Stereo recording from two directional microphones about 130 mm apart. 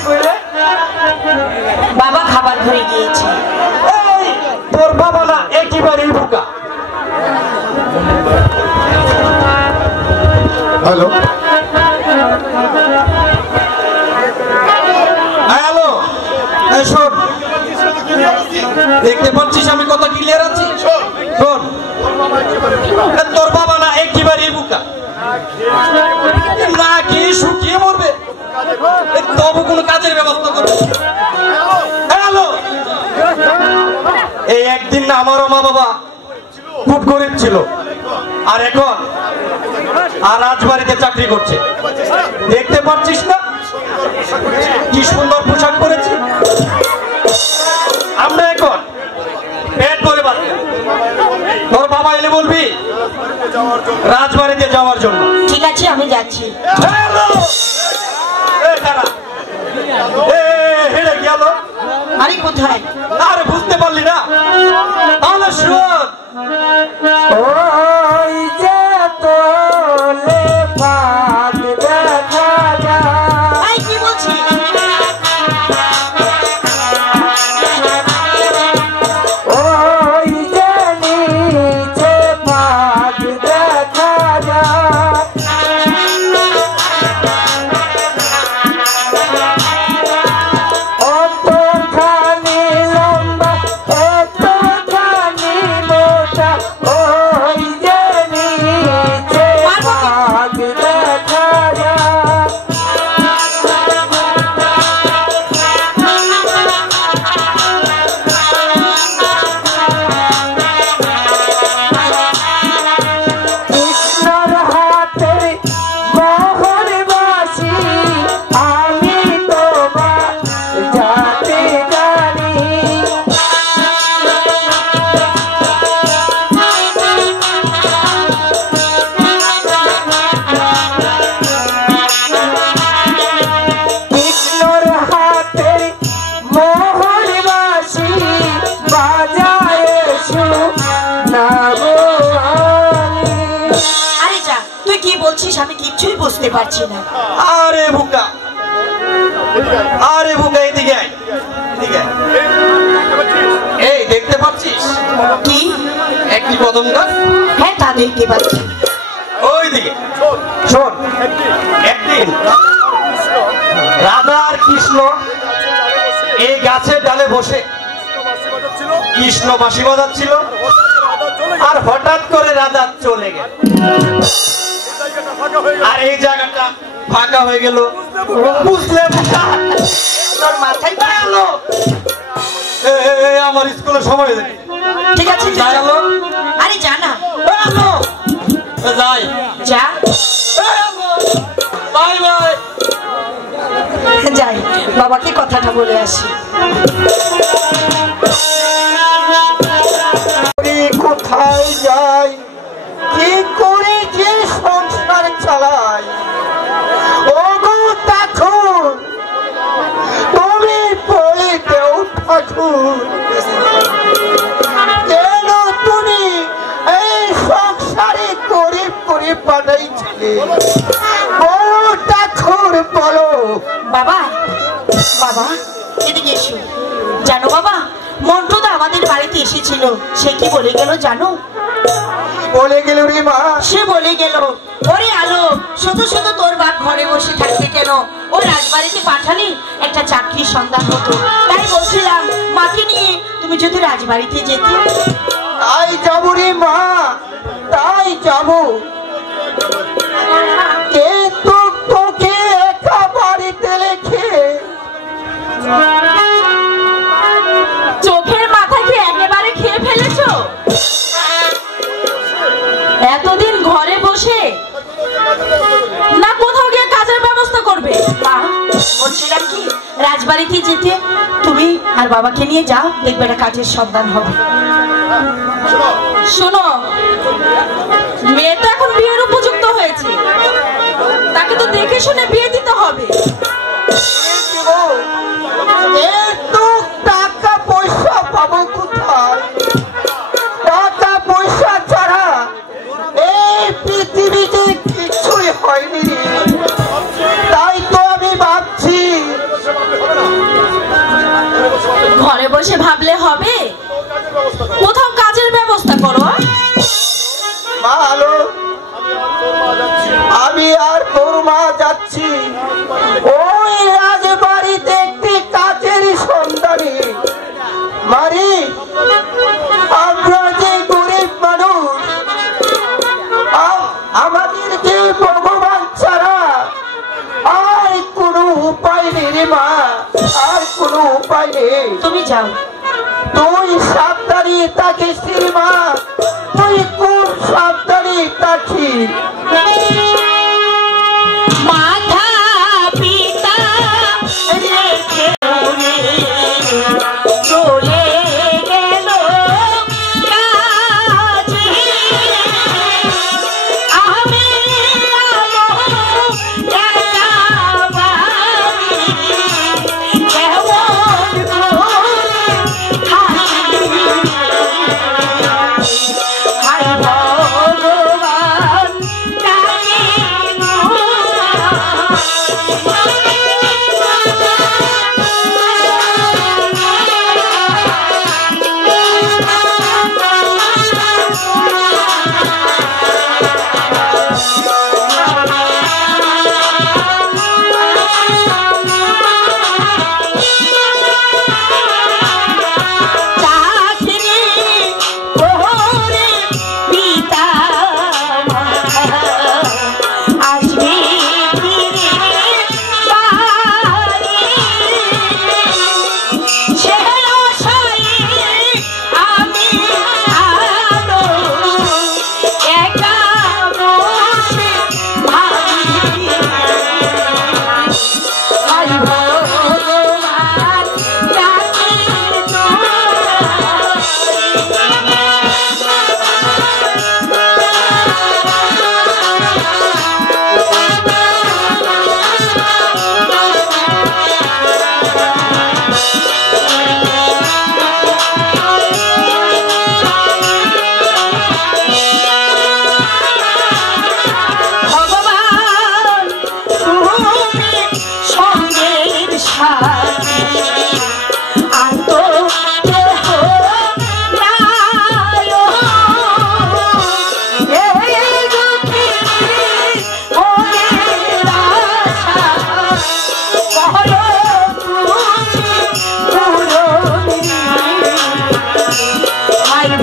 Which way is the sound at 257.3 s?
20° right (ahead or behind).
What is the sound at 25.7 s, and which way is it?
Music, 20° right (ahead or behind).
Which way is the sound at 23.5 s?
20° right (ahead or behind).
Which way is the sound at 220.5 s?
25° right (ahead or behind).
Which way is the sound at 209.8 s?
20° right (ahead or behind).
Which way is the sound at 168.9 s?
25° right (ahead or behind).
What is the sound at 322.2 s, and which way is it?
Music, 20° right (ahead or behind).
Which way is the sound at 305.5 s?
20° right (ahead or behind).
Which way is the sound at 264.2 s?
20° right (ahead or behind).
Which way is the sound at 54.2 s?
20° right (ahead or behind).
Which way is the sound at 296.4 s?
20° right (ahead or behind).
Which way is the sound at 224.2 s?
25° right (ahead or behind).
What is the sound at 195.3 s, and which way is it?
Speech, 20° right (ahead or behind).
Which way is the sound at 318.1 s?
20° right (ahead or behind).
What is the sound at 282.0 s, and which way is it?
Music, 20° right (ahead or behind).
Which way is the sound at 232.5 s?
20° right (ahead or behind).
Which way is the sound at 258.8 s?
20° right (ahead or behind).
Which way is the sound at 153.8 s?
25° right (ahead or behind).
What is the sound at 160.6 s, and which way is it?
Music, 25° right (ahead or behind).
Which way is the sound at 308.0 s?
20° right (ahead or behind).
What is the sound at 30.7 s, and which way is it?
Music, 20° right (ahead or behind).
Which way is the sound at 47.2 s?
20° right (ahead or behind).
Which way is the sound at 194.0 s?
20° right (ahead or behind).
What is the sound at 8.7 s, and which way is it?
Music, 20° right (ahead or behind).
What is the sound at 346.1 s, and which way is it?
Music, 10° left (ahead or behind).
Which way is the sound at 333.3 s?
20° right (ahead or behind).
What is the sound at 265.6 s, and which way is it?
Music, 50° right (ahead or behind).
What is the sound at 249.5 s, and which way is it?
Music, 20° right (ahead or behind).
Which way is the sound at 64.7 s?
20° right (ahead or behind).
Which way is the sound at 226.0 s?
20° right (ahead or behind).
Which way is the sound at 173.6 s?
30° right (ahead or behind).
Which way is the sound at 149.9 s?
25° right (ahead or behind).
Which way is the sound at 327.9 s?
20° right (ahead or behind).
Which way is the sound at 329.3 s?
20° right (ahead or behind).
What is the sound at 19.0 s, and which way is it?
Music, 20° right (ahead or behind).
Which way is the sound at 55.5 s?
20° right (ahead or behind).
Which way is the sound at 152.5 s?
20° right (ahead or behind).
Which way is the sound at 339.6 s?
50° right (ahead or behind).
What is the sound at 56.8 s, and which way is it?
Speech, 20° right (ahead or behind).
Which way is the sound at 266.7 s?
20° right (ahead or behind).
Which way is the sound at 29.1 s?
20° right (ahead or behind).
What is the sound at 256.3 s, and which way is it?
Music, 55° right (ahead or behind).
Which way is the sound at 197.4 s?
20° right (ahead or behind).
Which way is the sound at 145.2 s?
20° right (ahead or behind).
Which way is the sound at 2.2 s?
20° right (ahead or behind).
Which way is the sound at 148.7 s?
20° right (ahead or behind).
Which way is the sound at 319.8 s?
20° right (ahead or behind).